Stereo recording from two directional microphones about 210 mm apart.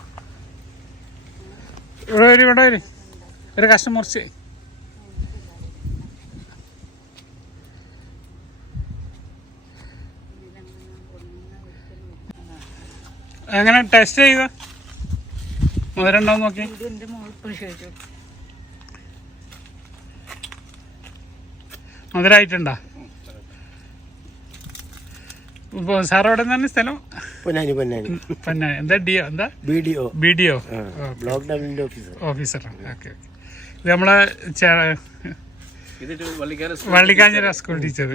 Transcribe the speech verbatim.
ഇവിടെ വരും ഇവിടെ വരും ഒരു കഷ്ണം മുറിച്ച് എങ്ങനെ ടെസ്റ്റ് ചെയ്യുക മധുരം ഉണ്ടാവും നോക്കി. മധുരമായിട്ടുണ്ടോ? സാർ അവിടെ തന്നെ സ്ഥലം പൊന്നാനി. പൊന്നാനി പൊന്നാനി എന്താ ഡിഒ എന്താ B D O B D O block development officer ഓഫീസറാണ്. Okay okay. ഇത് നമ്മളെ വള്ളിക്കാഞ്ഞിര സ്കൂൾ ടീച്ചർ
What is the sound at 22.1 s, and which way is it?
A man's voice, 10° left (ahead or behind).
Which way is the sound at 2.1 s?
20° left (ahead or behind).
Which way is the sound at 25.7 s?
5° left (ahead or behind).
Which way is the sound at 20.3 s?
Centre (ahead or behind).